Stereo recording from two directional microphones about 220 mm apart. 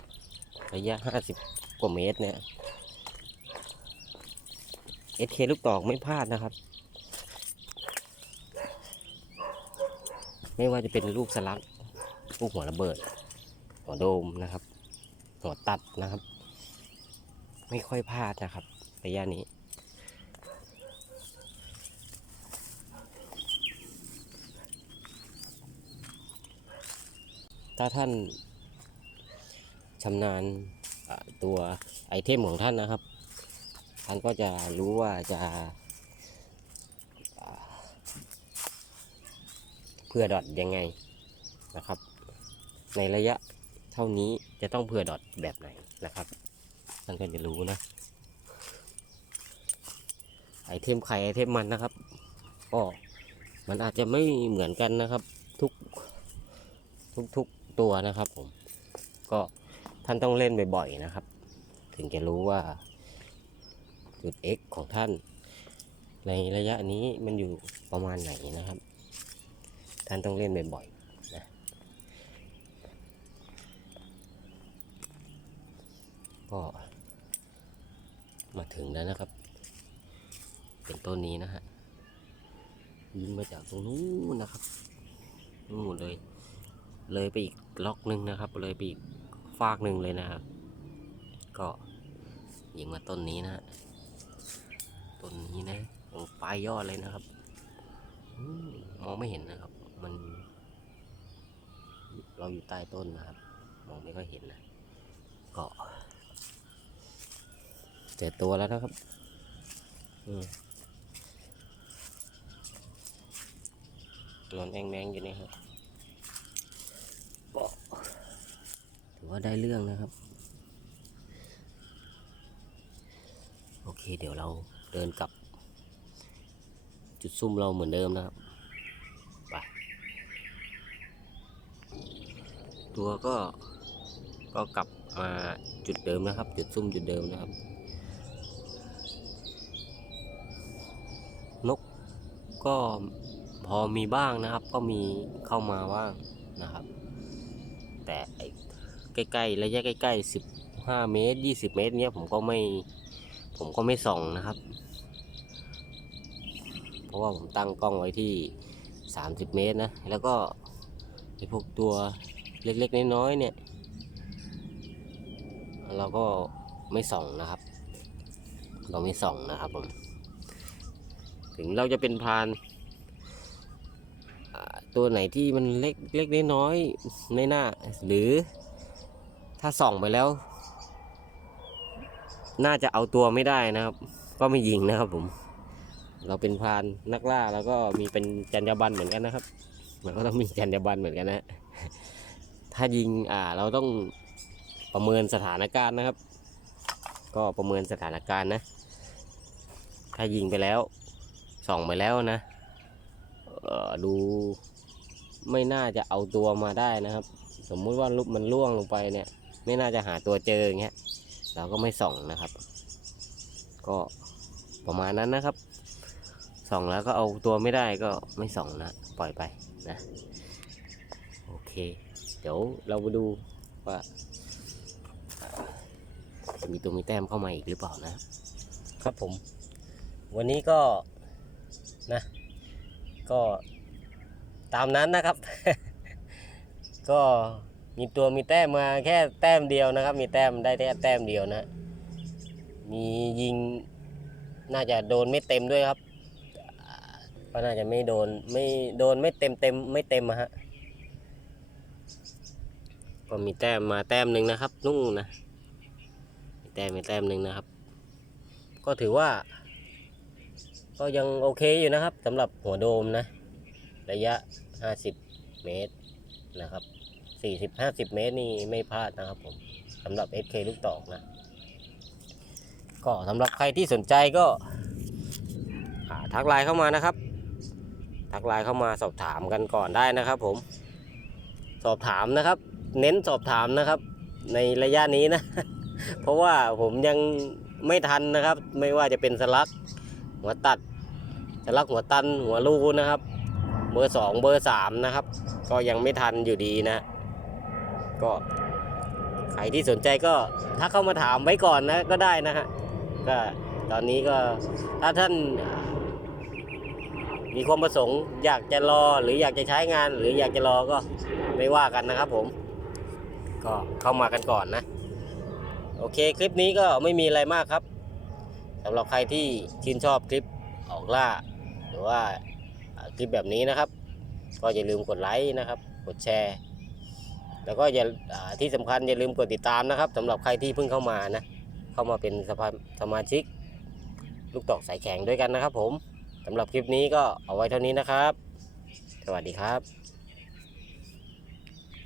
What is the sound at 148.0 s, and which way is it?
Cricket, 10° right (ahead or behind).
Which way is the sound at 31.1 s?
35° right (ahead or behind).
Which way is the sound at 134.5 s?
Centre (ahead or behind).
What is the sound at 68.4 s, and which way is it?
Keys jangling, 20° right (ahead or behind).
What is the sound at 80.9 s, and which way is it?
Speech, 5° right (ahead or behind).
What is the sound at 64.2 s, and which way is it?
Speech, 15° right (ahead or behind).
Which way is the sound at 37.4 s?
20° right (ahead or behind).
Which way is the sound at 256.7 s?
Centre (ahead or behind).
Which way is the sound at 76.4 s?
15° right (ahead or behind).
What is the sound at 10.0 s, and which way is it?
Dog, 10° left (ahead or behind).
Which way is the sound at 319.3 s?
Centre (ahead or behind).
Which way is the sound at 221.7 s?
10° right (ahead or behind).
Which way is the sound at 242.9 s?
Centre (ahead or behind).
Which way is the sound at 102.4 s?
15° right (ahead or behind).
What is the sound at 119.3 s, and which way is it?
Speech, 50° right (ahead or behind).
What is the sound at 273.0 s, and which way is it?
Speech, centre (ahead or behind).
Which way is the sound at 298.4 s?
40° left (ahead or behind).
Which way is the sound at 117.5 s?
55° right (ahead or behind).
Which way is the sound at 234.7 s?
5° left (ahead or behind).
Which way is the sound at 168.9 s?
20° right (ahead or behind).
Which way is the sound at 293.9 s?
5° left (ahead or behind).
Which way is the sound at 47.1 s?
30° right (ahead or behind).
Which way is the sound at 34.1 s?
25° right (ahead or behind).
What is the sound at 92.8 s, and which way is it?
Speech, centre (ahead or behind).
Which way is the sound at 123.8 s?
10° right (ahead or behind).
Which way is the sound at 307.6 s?
5° left (ahead or behind).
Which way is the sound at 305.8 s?
20° left (ahead or behind).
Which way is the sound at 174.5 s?
15° right (ahead or behind).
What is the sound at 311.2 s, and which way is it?
Vehicle, centre (ahead or behind).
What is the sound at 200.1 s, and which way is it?
Speech, 10° right (ahead or behind).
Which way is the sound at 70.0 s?
10° right (ahead or behind).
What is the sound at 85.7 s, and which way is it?
Speech, 5° right (ahead or behind).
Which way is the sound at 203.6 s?
10° right (ahead or behind).